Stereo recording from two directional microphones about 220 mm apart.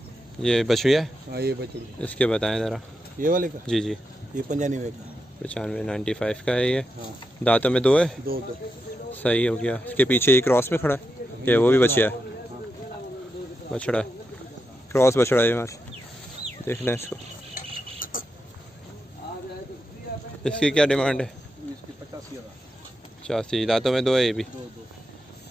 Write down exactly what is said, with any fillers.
ये बछड़ी है? हाँ ये बछड़ी। इसके बताएं ज़रा। ये वाले का? जी जी। ये पंचानवे का। पचानवे नाइन्टी फाइव का है ये। हाँ। दांतों में दो है? दो दो। सही हो गया। इसके पीछे एक क्रॉस में खड़ा है क्या? वो भी बछिया है? बछड़ा है, क्रॉस बछड़ा है। देख लें इसको। इसकी क्या डिमांड है? पचासी। दांतों में दो है ये भी? दो, दो।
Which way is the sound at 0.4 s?
Centre (ahead or behind).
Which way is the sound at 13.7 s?
5° left (ahead or behind).